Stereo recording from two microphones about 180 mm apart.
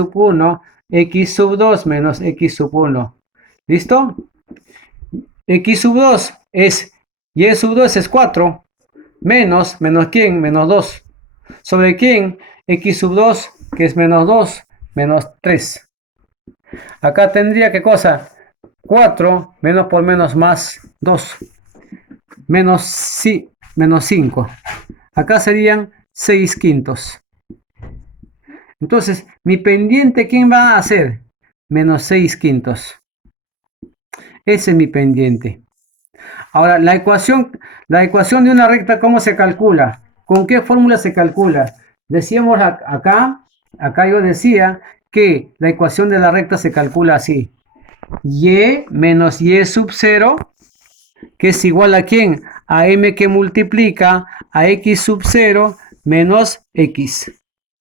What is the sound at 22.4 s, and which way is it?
Speech, 65° right (ahead or behind).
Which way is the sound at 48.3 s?
70° right (ahead or behind).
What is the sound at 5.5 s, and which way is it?
Speech, 65° right (ahead or behind).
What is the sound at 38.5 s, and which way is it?
Speech, 85° right.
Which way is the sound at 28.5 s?
75° right (ahead or behind).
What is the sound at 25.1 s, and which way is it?
Speech, 80° right.